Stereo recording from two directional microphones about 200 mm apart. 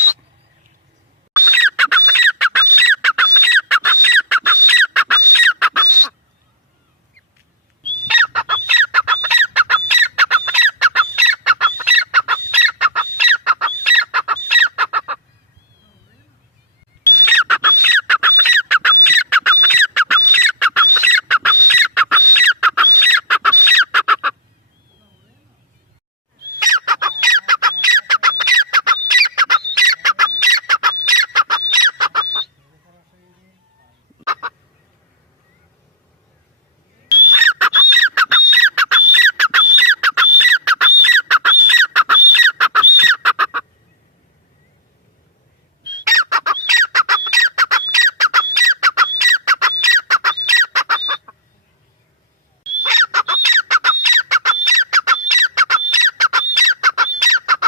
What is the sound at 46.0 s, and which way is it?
Fowl, 15° right (ahead or behind).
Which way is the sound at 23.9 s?
Centre (ahead or behind).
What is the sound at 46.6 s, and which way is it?
Chicken, 15° right (ahead or behind).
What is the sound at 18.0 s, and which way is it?
Goose, 10° left (ahead or behind).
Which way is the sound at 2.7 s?
10° left (ahead or behind).